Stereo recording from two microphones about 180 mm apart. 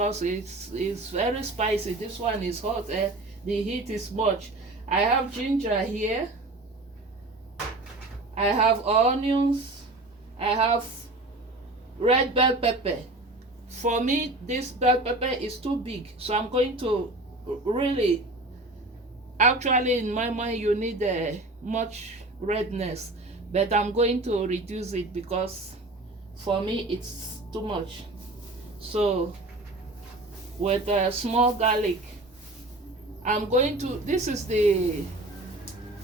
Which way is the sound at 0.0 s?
40° right (ahead or behind).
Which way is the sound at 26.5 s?
30° right (ahead or behind).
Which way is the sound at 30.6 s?
35° right (ahead or behind).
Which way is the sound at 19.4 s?
40° right (ahead or behind).